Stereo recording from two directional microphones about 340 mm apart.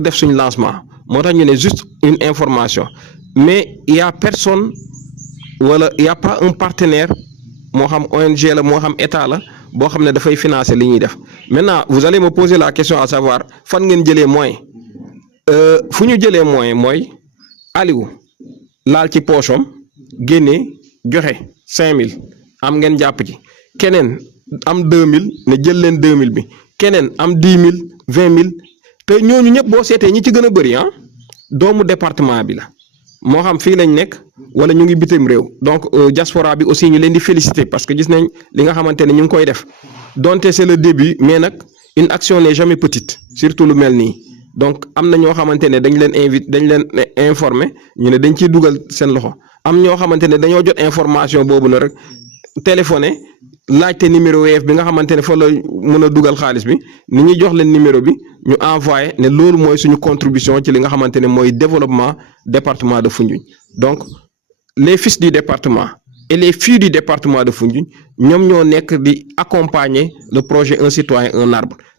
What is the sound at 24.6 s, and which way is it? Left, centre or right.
A man's voice, right.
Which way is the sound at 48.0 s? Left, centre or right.
Right.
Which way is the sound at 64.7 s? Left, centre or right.
Right.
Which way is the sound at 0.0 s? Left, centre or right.
Right.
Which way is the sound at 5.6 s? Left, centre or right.
Right.